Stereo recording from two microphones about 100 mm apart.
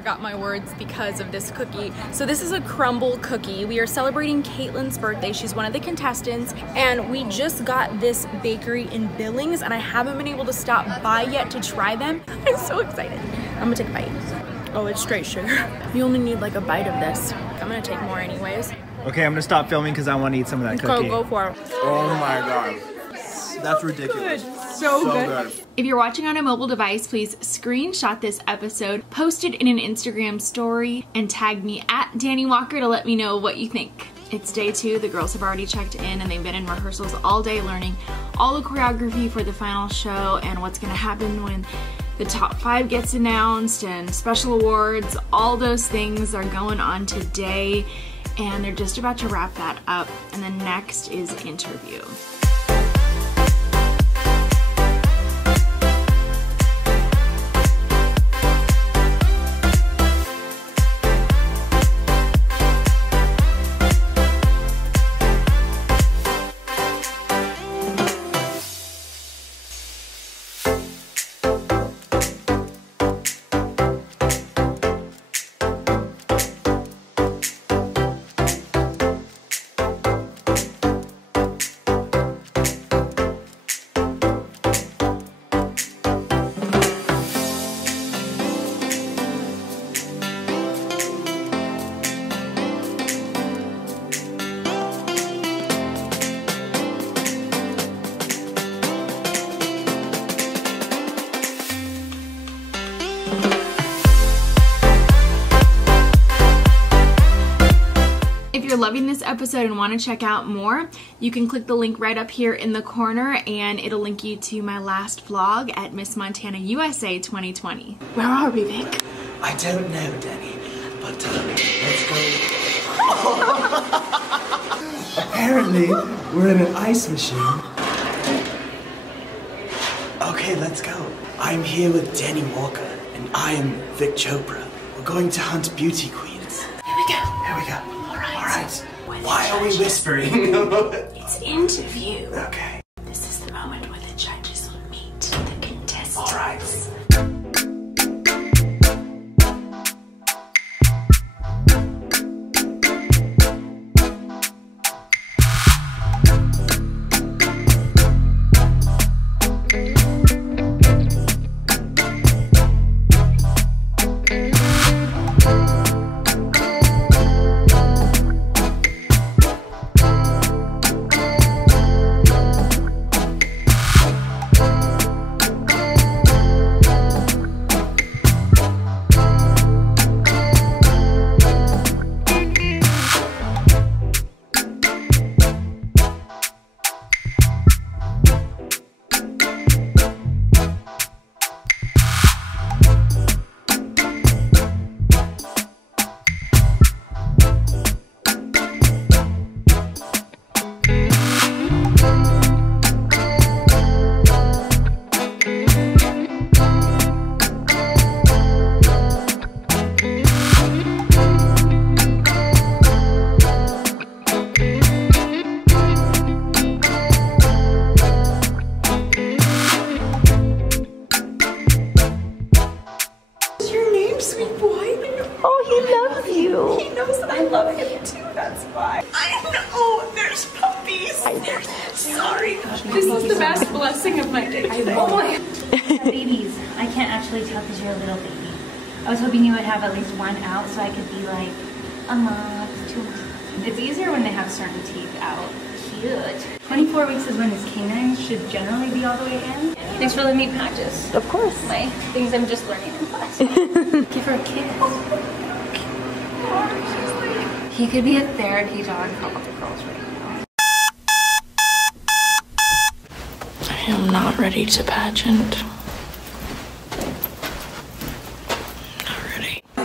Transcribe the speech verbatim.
Got my words because of this cookie. So this is a crumble cookie. We are celebrating Caitlin's birthday. She's one of the contestants, and we just got this bakery in Billings, and I haven't been able to stop by yet to try them. I'm so excited. I'm gonna take a bite. Oh, it's straight sugar. You only need like a bite of this. I'm gonna take more anyways. Okay, I'm gonna stop filming because I want to eat some of that cookie. Go, go for it. Oh my god. That's ridiculous. Good. So, so good. good. If you're watching on a mobile device, please screenshot this episode, post it in an Instagram story, and tag me at Dani Walker to let me know what you think. It's day two. The girls have already checked in and they've been in rehearsals all day learning all the choreography for the final show and what's gonna happen when the top five gets announced and special awards. All those things are going on today and they're just about to wrap that up. And then next is interview. If you're loving this episode and want to check out more, you can click the link right up here in the corner and it'll link you to my last vlog at Miss Montana U S A twenty twenty. Where are we, Vic? I don't know, Dani, but uh, let's go. Apparently, we're in an ice machine. Okay, let's go. I'm here with Dani Walker, and I am Vic Chopra. We're going to hunt beauty queens. Here we go. Here we go. Why are we whispering? It's an interview. Okay. This is the moment where the judges will meet the contestants. All right. He knows that I love him too, that's why. I know, there's puppies. I know. Sorry. This is the best blessing of my day. Oh my. Babies, I can't actually tell because you're a little baby. I was hoping you would have at least one out so I could be like, a mom, two months. It's easier when they have certain teeth out. Cute. twenty-four weeks is when his canines should generally be all the way in. Thanks for letting me practice. Of course. My things I'm just learning in class. Give her a kiss. He could be a therapy dog for all the girls right now. I am not ready to pageant. Not ready.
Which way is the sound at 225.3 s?
10° left (ahead or behind).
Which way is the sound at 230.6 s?
5° right (ahead or behind).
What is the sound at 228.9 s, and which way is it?
Speech, centre (ahead or behind).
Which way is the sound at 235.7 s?
50° left (ahead or behind).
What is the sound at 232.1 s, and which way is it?
Speech, centre (ahead or behind).